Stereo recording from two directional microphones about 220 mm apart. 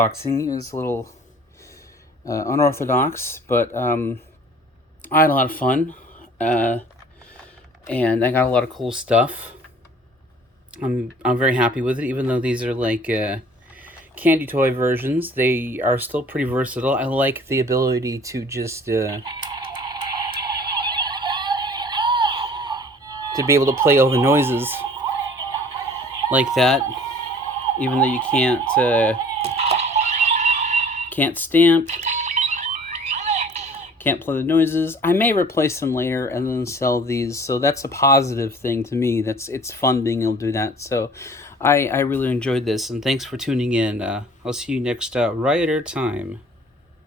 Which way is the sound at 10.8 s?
5° right (ahead or behind).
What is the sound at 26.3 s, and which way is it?
Speech, 5° right (ahead or behind).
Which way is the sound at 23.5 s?
10° right (ahead or behind).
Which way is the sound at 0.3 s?
15° left (ahead or behind).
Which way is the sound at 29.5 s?
30° right (ahead or behind).